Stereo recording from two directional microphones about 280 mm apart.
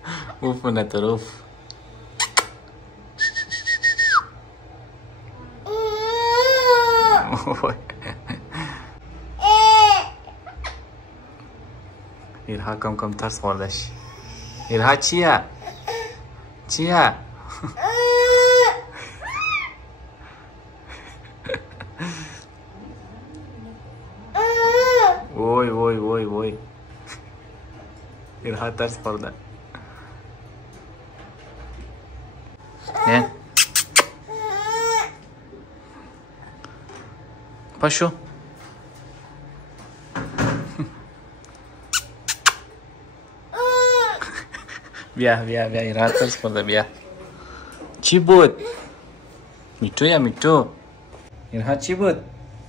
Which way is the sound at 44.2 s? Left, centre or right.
Centre.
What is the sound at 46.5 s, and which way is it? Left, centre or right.
Speech, centre.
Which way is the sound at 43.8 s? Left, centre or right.
Left.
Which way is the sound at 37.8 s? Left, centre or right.
Centre.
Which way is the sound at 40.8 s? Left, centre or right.
Centre.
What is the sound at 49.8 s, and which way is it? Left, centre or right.
Speech, left.